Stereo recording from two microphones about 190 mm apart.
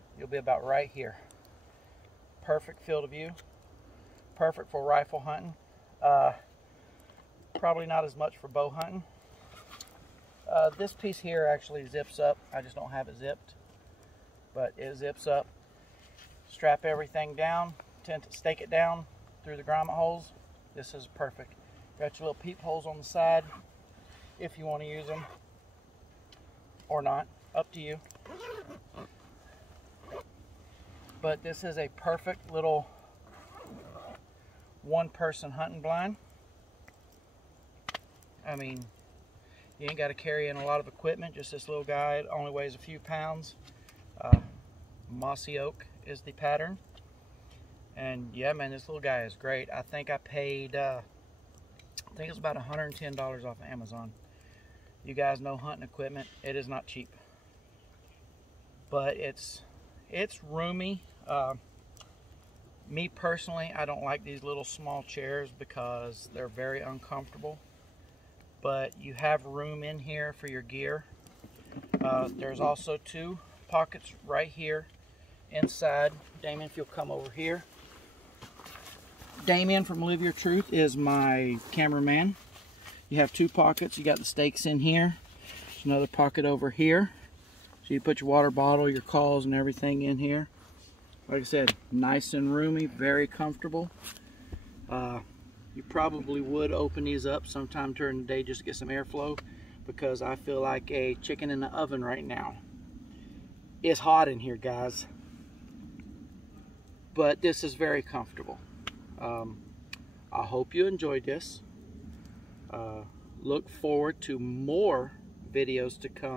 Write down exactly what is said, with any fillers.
you'll be about right here. Perfect field of view. Perfect for rifle hunting. Uh, probably not as much for bow hunting. Uh, this piece here actually zips up. I just don't have it zipped, but it zips up. Strap everything down, tend to stake it down through the grommet holes. This is perfect. Got your little peep holes on the side if you want to use them or not, up to you. But this is a perfect little one-person hunting blind. I mean, you ain't got to carry in a lot of equipment. Just this little guy. It only weighs a few pounds. Uh, mossy oak is the pattern. And yeah, man, this little guy is great. I think I paid, uh, I think it's about one hundred ten dollars off of Amazon. You guys know hunting equipment. It is not cheap. But it's, it's roomy. Uh, me personally, I don't like these little small chairs because they're very uncomfortable. But you have room in here for your gear. Uh, there's also two pockets right here inside. Damien, if you'll come over here. Damien from Live Your Truth is my cameraman. You have two pockets. You got the stakes in here. There's another pocket over here. So you put your water bottle, your calls, and everything in here. Like I said, nice and roomy, very comfortable. Uh, You probably would open these up sometime during the day just to get some airflow, because I feel like a chicken in the oven right now. It's hot in here, guys, but this is very comfortable. Um, I hope you enjoyed this. Uh, look forward to more videos to come.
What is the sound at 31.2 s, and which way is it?
Speech, 5° left (ahead or behind).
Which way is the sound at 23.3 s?
10° left (ahead or behind).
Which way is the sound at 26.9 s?
5° left (ahead or behind).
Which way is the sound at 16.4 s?
5° left (ahead or behind).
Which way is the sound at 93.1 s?
10° left (ahead or behind).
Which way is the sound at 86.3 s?
30° left (ahead or behind).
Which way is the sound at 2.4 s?
5° left (ahead or behind).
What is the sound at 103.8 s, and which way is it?
Speech, 5° left (ahead or behind).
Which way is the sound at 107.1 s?
5° left (ahead or behind).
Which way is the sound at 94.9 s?
5° left (ahead or behind).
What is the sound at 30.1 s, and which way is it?
Dog, centre (ahead or behind).